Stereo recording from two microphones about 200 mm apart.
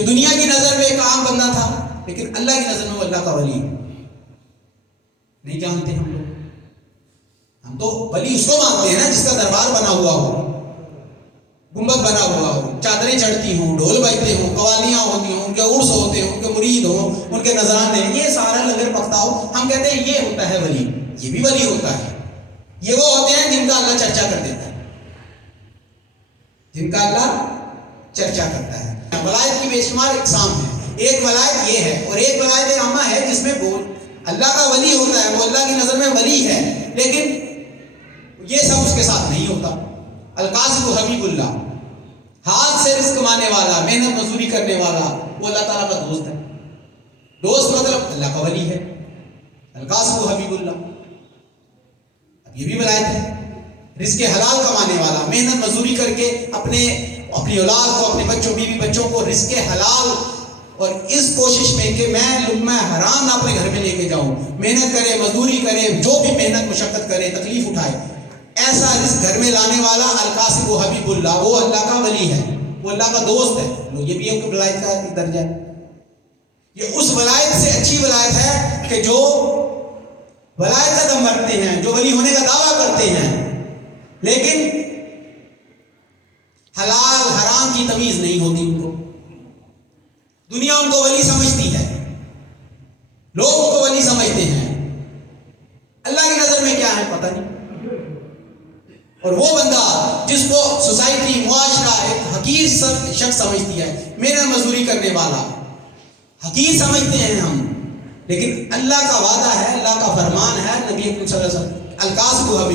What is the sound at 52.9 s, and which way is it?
A man's voice, centre (ahead or behind).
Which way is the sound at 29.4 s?
Centre (ahead or behind).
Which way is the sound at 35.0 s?
Centre (ahead or behind).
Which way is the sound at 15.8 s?
Centre (ahead or behind).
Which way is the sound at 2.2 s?
Centre (ahead or behind).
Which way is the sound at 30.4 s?
Centre (ahead or behind).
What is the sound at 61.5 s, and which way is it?
A man's voice, centre (ahead or behind).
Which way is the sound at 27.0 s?
Centre (ahead or behind).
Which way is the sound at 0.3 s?
Centre (ahead or behind).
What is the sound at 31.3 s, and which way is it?
A man's voice, centre (ahead or behind).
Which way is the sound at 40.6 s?
Centre (ahead or behind).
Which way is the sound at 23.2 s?
Centre (ahead or behind).